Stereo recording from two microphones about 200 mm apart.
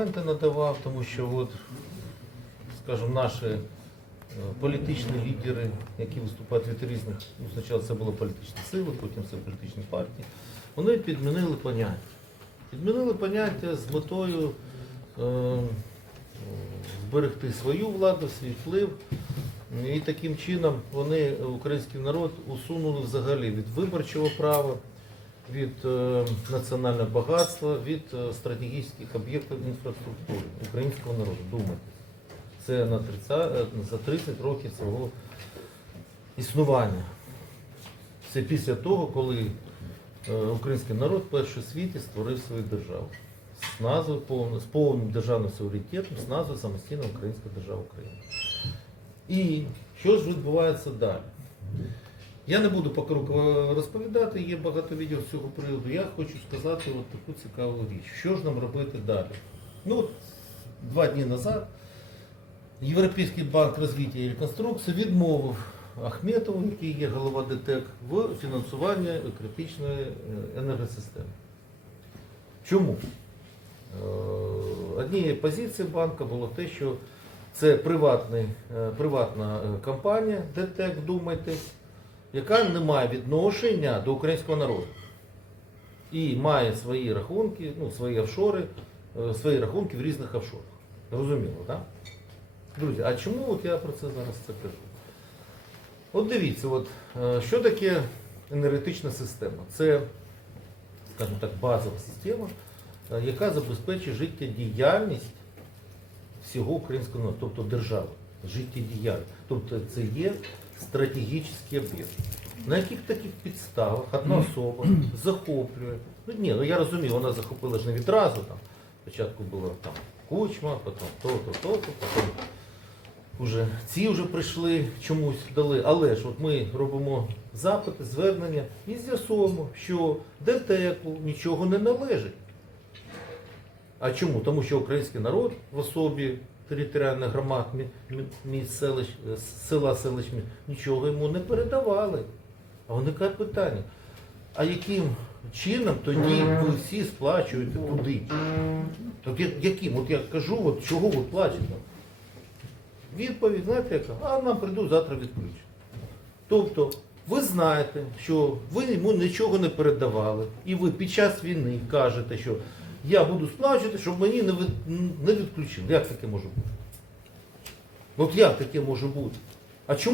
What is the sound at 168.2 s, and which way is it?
A man's voice, 10° right (ahead or behind).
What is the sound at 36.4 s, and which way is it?
Speech, centre (ahead or behind).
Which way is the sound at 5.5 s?
Centre (ahead or behind).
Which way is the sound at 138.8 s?
5° right (ahead or behind).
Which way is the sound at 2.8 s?
Centre (ahead or behind).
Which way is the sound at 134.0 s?
10° right (ahead or behind).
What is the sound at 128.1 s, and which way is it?
A man's voice, 10° right (ahead or behind).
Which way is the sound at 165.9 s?
10° right (ahead or behind).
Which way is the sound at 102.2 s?
10° right (ahead or behind).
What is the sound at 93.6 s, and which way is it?
Speech, 5° right (ahead or behind).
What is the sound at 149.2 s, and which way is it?
A man's voice, 5° right (ahead or behind).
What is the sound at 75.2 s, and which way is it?
Speech, 10° right (ahead or behind).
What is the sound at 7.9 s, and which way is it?
Speech, centre (ahead or behind).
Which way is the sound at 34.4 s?
5° right (ahead or behind).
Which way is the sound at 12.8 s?
Centre (ahead or behind).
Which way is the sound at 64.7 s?
20° left (ahead or behind).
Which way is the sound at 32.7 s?
5° right (ahead or behind).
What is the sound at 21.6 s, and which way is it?
Speech, centre (ahead or behind).